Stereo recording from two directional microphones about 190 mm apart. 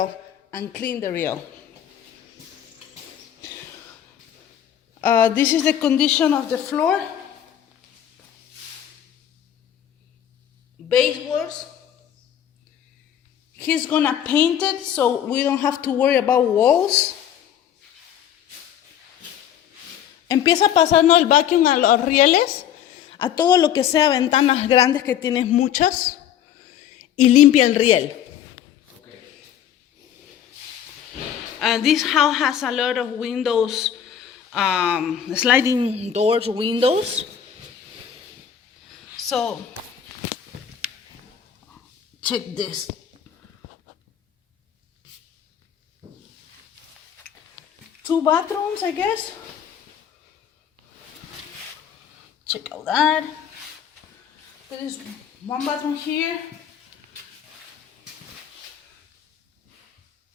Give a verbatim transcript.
and clean the reel. Uh, this is the condition of the floor. Baseboards. He's gonna paint it so we don't have to worry about walls. Empieza a pasarnos el vacuum a los rieles, a todo lo que sea ventanas grandes que tienes muchas, y limpia el riel. Okay. And this house has a lot of windows, um, sliding doors, windows. So, check this. Two bathrooms, I guess. Check out that. There is one bathroom here.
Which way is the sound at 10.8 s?
5° left (ahead or behind).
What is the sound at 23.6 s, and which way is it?
A woman's voice, 25° left (ahead or behind).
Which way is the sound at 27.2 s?
35° left (ahead or behind).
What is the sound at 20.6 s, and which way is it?
A woman's voice, 35° left (ahead or behind).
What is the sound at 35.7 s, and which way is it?
Speech, 30° right (ahead or behind).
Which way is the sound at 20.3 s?
20° left (ahead or behind).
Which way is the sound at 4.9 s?
10° left (ahead or behind).